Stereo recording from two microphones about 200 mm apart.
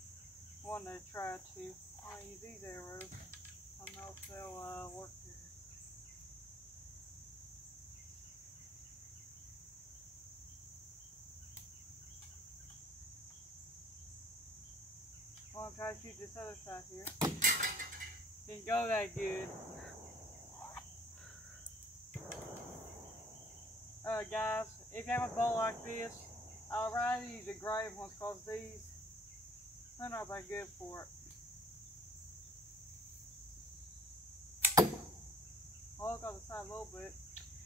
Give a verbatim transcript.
want to try to, I'll use these arrows. I don't know if they'll uh, work good. I want to try to shoot this other side here. Didn't go that good. Uh, guys, if you have a bow like this, I'd rather use the grave ones because these, they're not that good for it. I'll look on the side a little bit.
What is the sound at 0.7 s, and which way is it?
Speech, 10° left (ahead or behind).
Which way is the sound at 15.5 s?
10° left (ahead or behind).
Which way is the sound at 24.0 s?
10° left (ahead or behind).